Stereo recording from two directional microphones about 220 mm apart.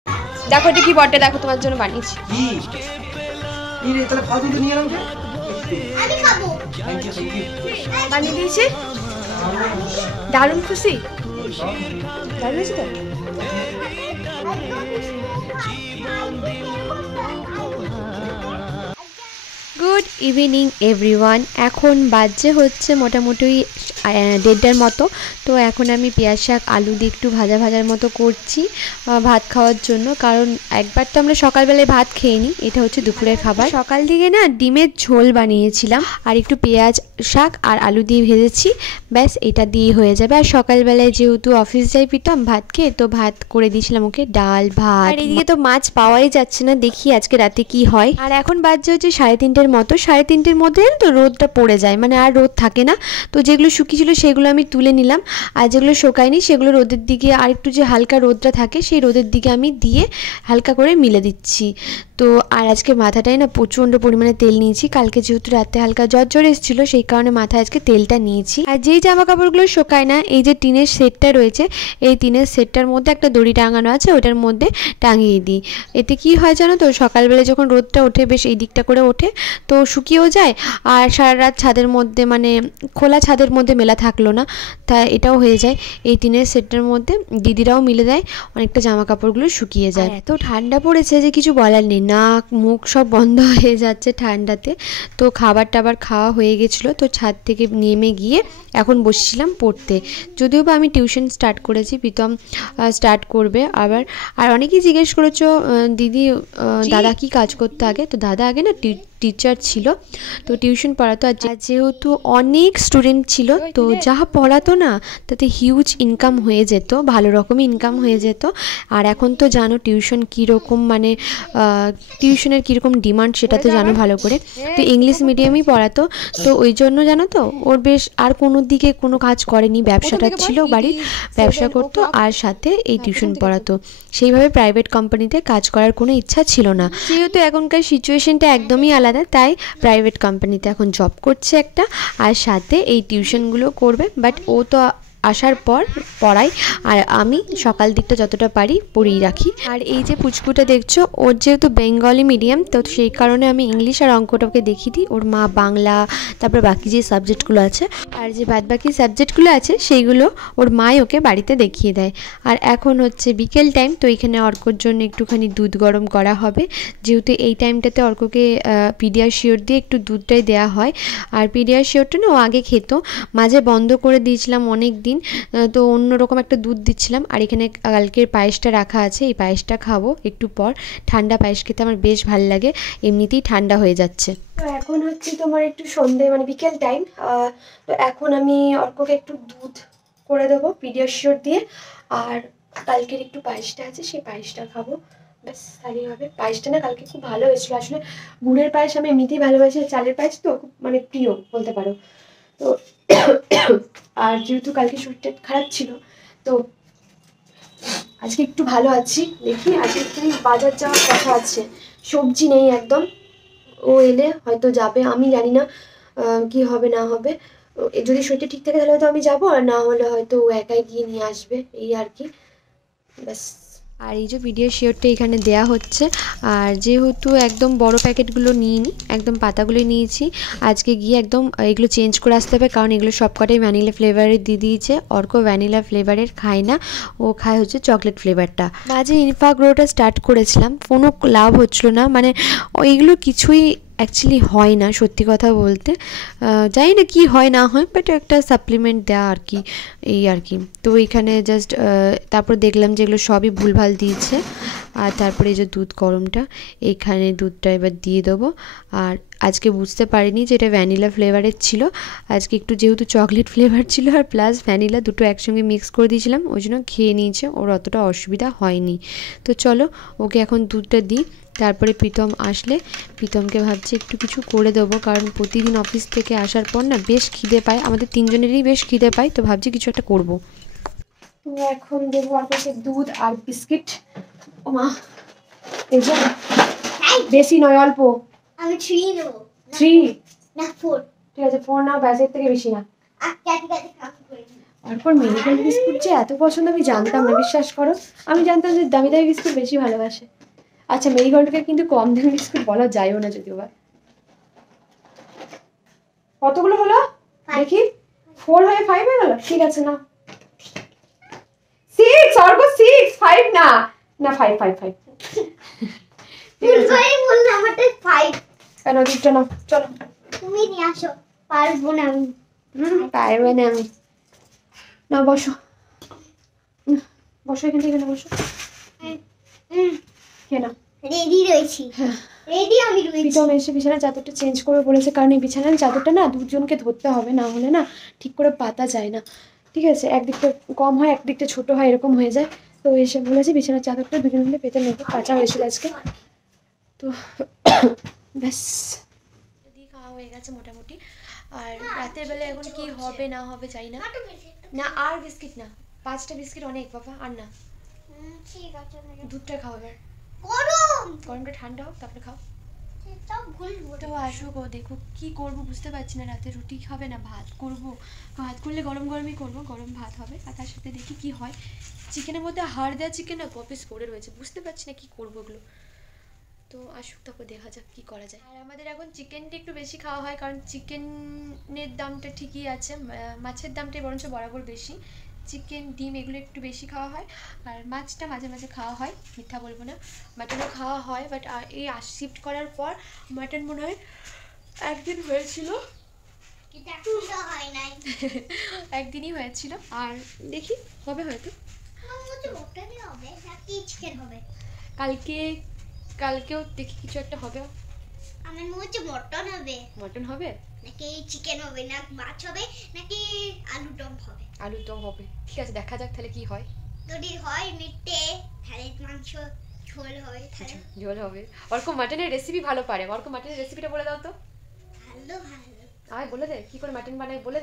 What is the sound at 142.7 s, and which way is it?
Speech, 45° left (ahead or behind).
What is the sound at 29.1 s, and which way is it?
A woman's voice, 45° left (ahead or behind).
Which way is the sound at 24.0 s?
50° left (ahead or behind).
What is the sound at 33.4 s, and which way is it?
A woman's voice, 50° left (ahead or behind).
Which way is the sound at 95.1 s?
45° left (ahead or behind).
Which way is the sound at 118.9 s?
45° left (ahead or behind).